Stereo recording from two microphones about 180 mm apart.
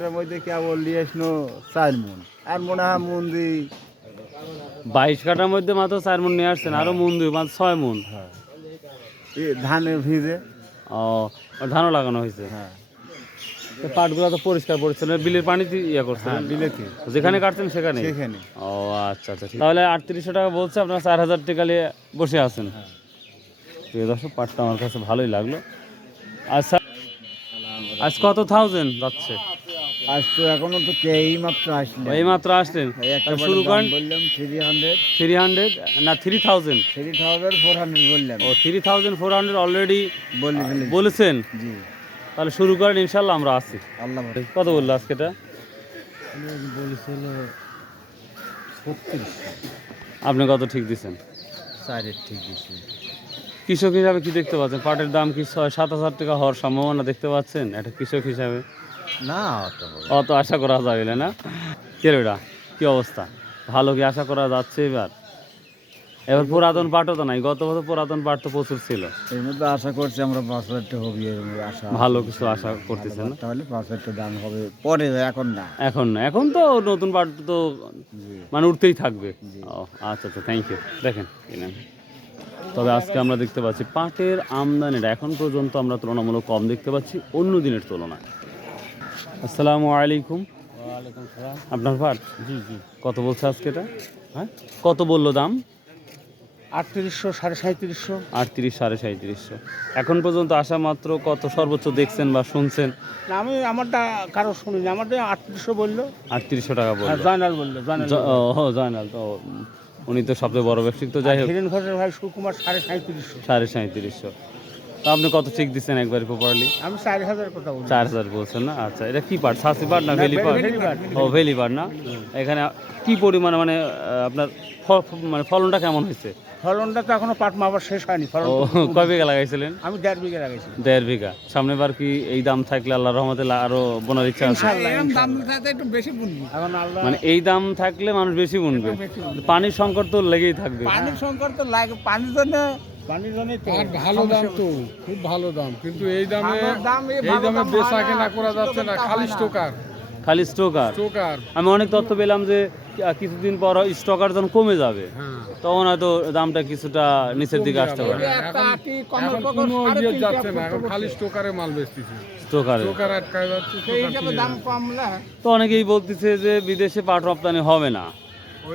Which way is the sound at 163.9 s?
15° right (ahead or behind).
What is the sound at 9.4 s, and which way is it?
Speech, 15° right (ahead or behind).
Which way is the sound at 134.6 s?
70° left (ahead or behind).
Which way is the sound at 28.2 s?
Centre (ahead or behind).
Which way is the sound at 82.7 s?
5° left (ahead or behind).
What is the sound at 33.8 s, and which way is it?
Speech, 40° right (ahead or behind).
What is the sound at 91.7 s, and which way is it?
Speech, 10° left (ahead or behind).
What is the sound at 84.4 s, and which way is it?
Speech, centre (ahead or behind).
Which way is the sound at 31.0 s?
10° right (ahead or behind).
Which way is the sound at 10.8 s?
10° left (ahead or behind).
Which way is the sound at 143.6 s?
60° left (ahead or behind).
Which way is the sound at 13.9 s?
20° left (ahead or behind).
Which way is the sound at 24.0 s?
15° left (ahead or behind).